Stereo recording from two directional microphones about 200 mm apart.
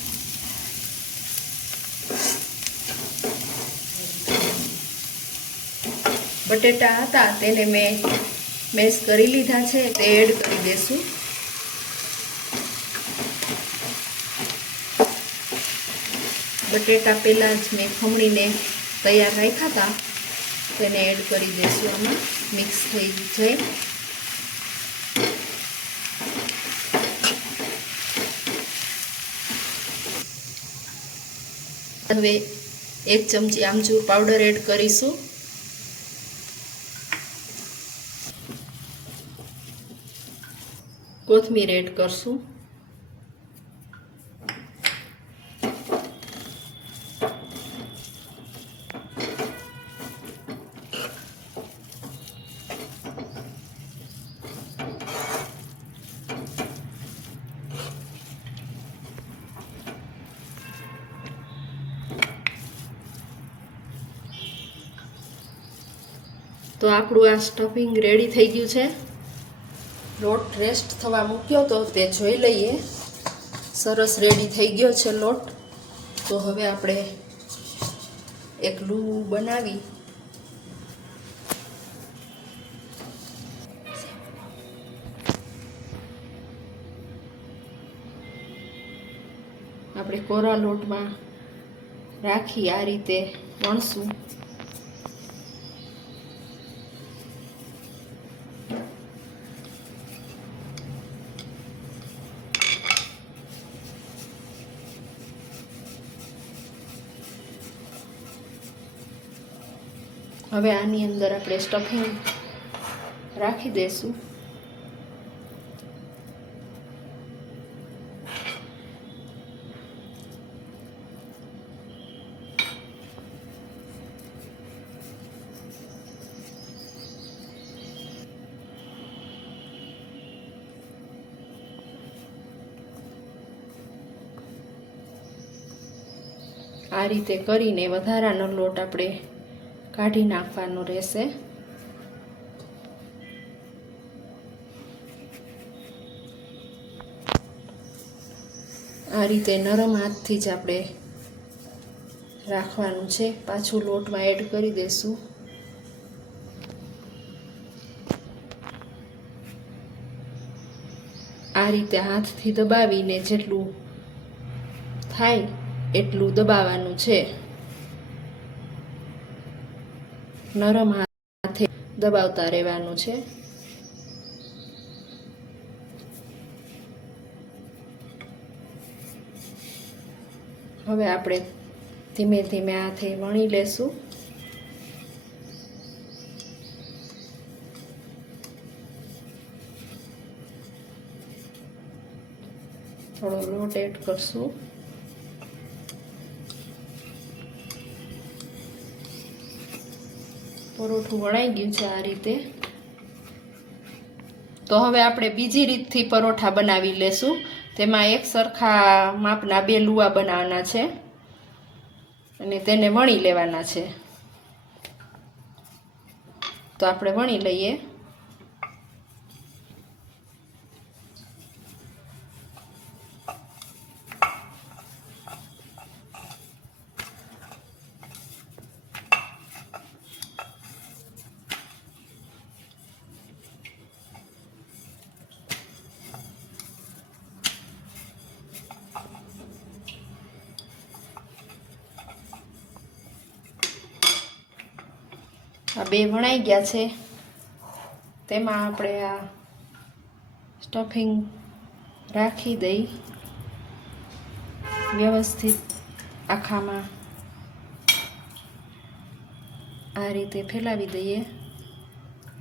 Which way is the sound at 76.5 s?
20° right (ahead or behind).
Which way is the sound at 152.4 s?
15° right (ahead or behind).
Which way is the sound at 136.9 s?
10° right (ahead or behind).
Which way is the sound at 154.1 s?
15° right (ahead or behind).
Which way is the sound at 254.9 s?
15° right (ahead or behind).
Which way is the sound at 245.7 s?
Centre (ahead or behind).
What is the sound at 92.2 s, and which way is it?
Speech, 15° right (ahead or behind).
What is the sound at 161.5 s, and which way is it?
A woman's voice, 15° right (ahead or behind).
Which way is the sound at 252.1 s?
5° right (ahead or behind).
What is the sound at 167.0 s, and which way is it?
Speech, 20° right (ahead or behind).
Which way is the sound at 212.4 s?
10° right (ahead or behind).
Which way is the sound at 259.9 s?
Centre (ahead or behind).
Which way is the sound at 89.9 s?
15° right (ahead or behind).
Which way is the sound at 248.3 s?
10° left (ahead or behind).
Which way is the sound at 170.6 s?
15° right (ahead or behind).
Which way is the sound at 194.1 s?
10° right (ahead or behind).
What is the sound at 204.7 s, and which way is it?
A woman's voice, 10° right (ahead or behind).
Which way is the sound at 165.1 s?
20° right (ahead or behind).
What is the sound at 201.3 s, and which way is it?
A woman's voice, 10° right (ahead or behind).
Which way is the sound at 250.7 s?
Centre (ahead or behind).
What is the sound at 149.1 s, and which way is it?
A woman's voice, 15° right (ahead or behind).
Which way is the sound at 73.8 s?
15° right (ahead or behind).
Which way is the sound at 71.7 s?
10° right (ahead or behind).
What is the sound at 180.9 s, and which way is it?
A woman's voice, 5° right (ahead or behind).